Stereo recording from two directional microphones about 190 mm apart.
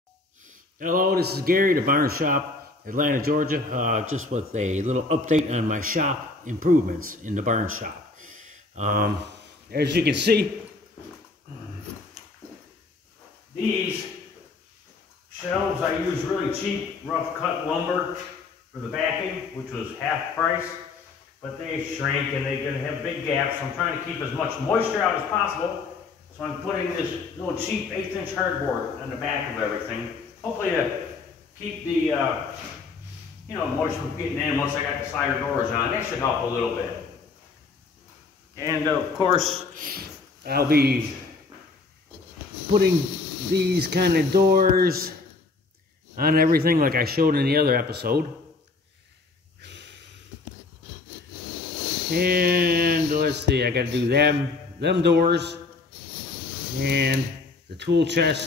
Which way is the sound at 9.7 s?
60° right (ahead or behind).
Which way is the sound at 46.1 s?
50° right (ahead or behind).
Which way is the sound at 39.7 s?
50° right (ahead or behind).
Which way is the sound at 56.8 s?
60° right (ahead or behind).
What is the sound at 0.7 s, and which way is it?
A man's voice, 45° right (ahead or behind).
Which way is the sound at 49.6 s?
65° right (ahead or behind).